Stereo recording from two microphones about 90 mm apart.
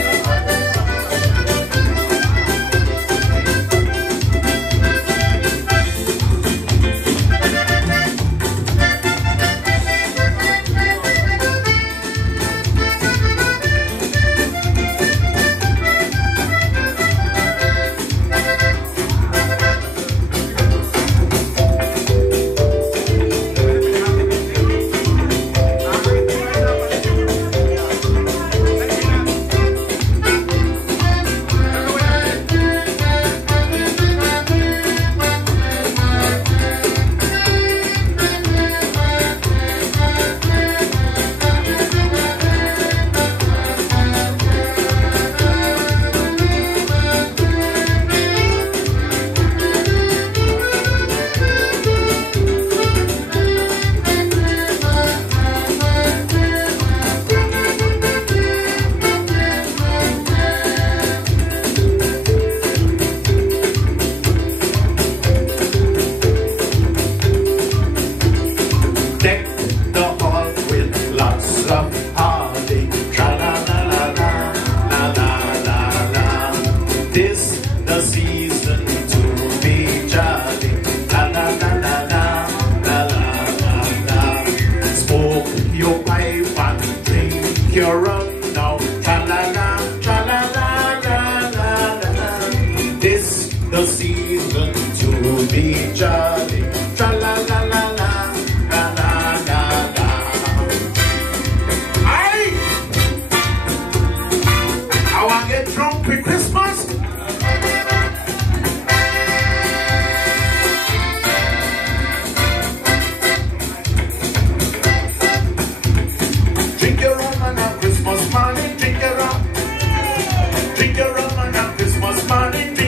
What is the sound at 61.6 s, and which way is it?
Music, 20° left (ahead or behind).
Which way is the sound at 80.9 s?
20° left (ahead or behind).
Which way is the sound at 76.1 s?
20° left (ahead or behind).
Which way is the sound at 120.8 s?
25° left (ahead or behind).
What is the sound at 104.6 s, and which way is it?
Music, 20° left (ahead or behind).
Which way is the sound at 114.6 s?
20° left (ahead or behind).